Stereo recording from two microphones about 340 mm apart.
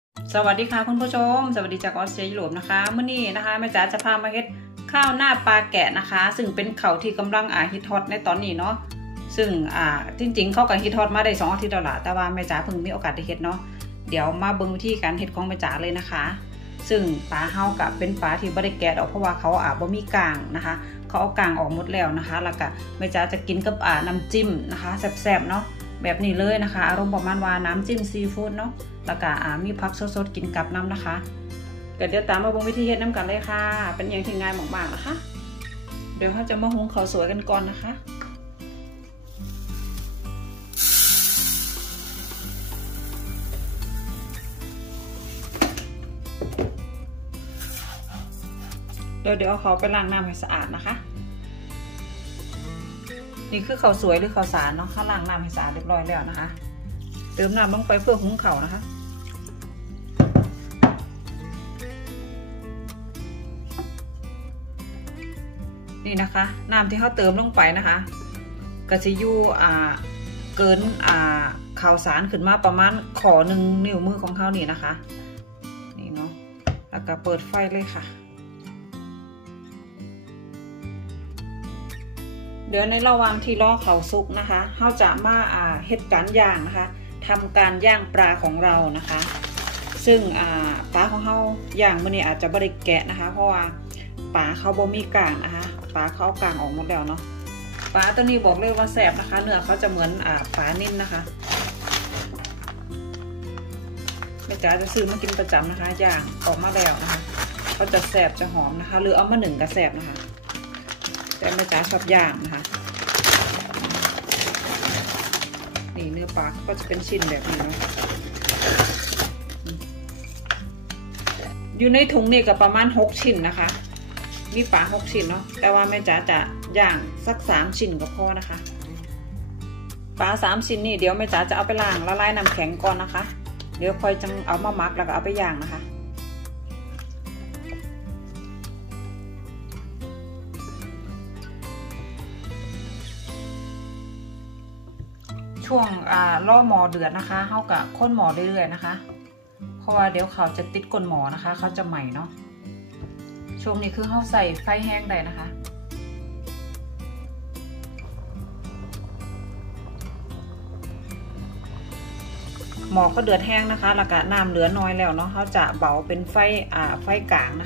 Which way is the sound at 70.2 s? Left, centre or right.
Centre.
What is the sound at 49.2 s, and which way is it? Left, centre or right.
Speech, right.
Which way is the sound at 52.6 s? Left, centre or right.
Centre.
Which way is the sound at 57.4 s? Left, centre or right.
Right.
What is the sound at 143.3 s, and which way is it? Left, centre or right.
Music, centre.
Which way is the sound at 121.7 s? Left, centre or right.
Right.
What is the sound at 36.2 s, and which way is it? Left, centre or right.
Speech, right.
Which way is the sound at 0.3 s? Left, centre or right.
Centre.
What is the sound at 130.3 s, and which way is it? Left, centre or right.
A woman's voice, centre.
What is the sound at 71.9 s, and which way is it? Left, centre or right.
Speech, right.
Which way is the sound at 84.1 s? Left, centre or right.
Right.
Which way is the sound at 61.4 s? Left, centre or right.
Centre.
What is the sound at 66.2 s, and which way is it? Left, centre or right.
Speech, right.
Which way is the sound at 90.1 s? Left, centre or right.
Right.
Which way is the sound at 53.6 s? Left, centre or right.
Right.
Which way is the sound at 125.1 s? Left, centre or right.
Right.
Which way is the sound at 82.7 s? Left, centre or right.
Centre.